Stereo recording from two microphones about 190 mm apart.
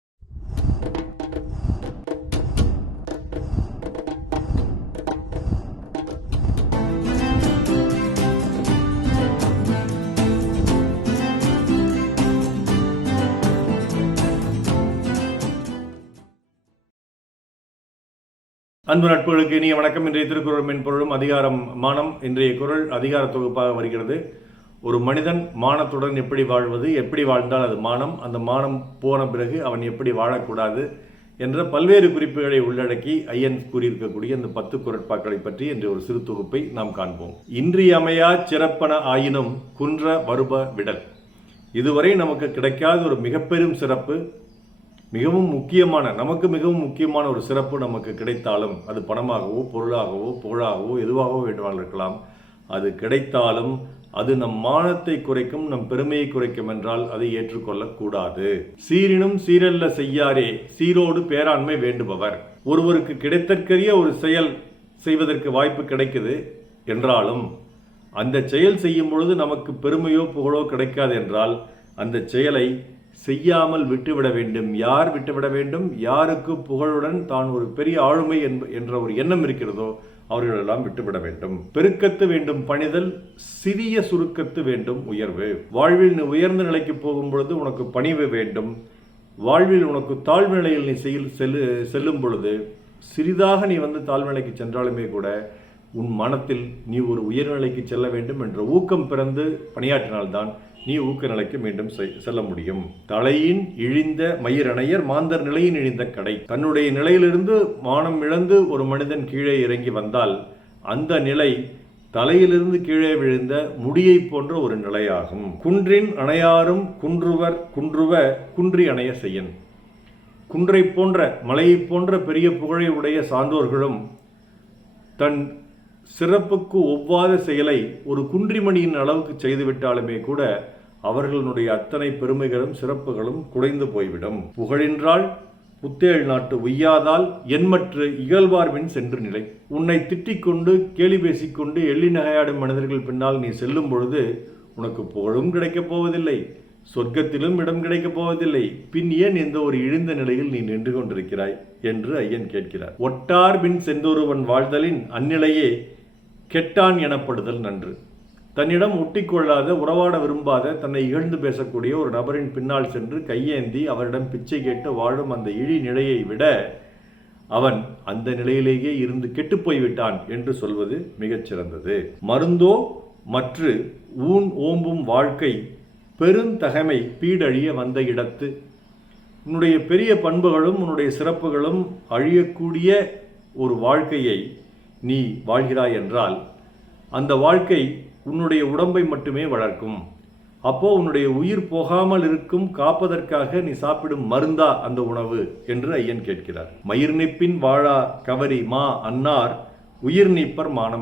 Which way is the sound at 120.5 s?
5° right (ahead or behind).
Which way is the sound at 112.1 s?
5° right (ahead or behind).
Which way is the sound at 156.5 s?
5° right (ahead or behind).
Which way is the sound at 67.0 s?
5° right (ahead or behind).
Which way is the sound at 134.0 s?
5° right (ahead or behind).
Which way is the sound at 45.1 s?
5° right (ahead or behind).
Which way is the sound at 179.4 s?
5° right (ahead or behind).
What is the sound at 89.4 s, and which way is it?
Speech, 5° right (ahead or behind).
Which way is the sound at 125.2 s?
5° right (ahead or behind).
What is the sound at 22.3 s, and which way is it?
A man's voice, 10° right (ahead or behind).